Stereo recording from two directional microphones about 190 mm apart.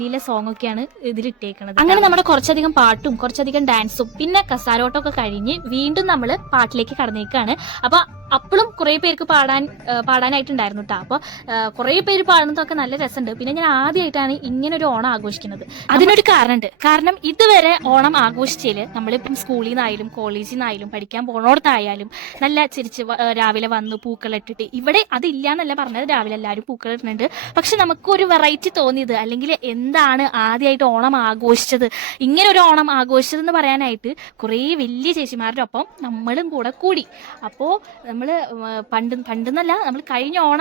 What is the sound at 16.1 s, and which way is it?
A woman's voice, 65° right (ahead or behind).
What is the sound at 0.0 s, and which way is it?
A woman's voice, 45° right (ahead or behind).